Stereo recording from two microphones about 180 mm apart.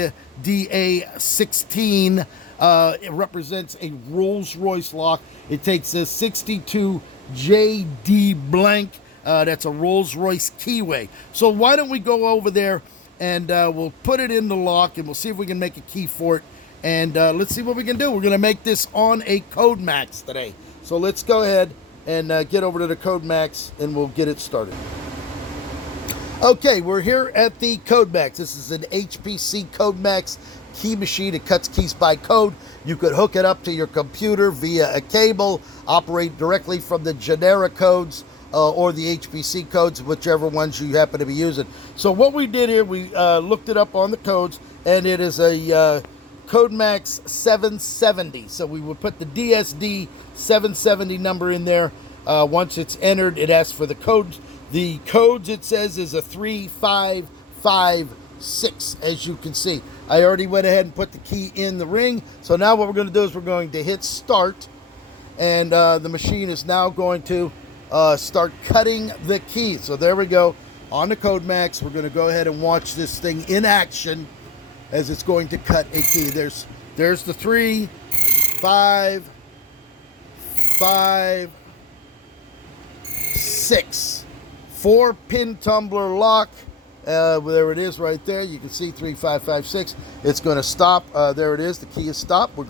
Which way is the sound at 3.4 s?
35° left (ahead or behind).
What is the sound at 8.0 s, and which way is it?
Speech, 45° left (ahead or behind).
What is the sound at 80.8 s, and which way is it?
Speech, 45° left (ahead or behind).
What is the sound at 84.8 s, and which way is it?
Speech, 40° left (ahead or behind).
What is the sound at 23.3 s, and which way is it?
Speech, 35° left (ahead or behind).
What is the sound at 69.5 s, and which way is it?
A man's voice, 25° left (ahead or behind).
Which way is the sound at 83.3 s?
40° left (ahead or behind).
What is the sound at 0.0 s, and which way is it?
Speech, 50° left (ahead or behind).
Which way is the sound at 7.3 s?
20° left (ahead or behind).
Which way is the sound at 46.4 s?
30° left (ahead or behind).